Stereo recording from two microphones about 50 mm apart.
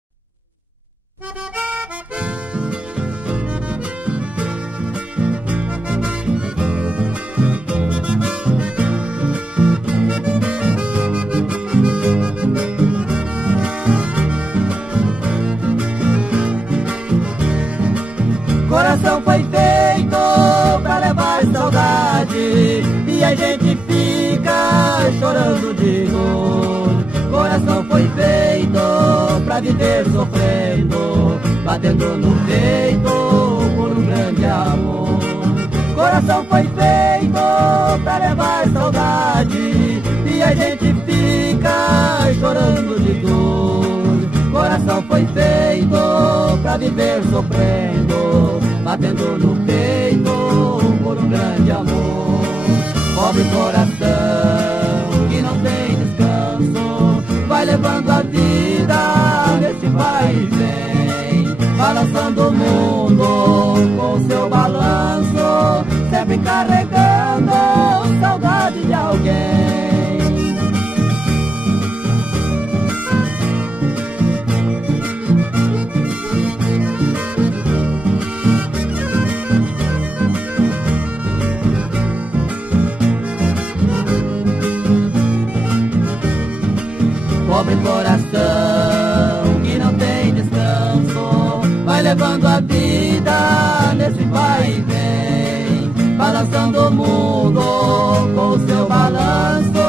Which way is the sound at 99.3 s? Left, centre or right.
Right.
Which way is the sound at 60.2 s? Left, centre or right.
Right.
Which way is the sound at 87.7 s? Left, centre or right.
Right.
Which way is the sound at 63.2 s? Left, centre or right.
Right.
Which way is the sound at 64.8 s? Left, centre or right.
Right.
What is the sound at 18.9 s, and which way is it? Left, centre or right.
Music, right.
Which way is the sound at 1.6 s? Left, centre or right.
Right.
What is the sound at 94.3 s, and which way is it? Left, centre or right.
Music, right.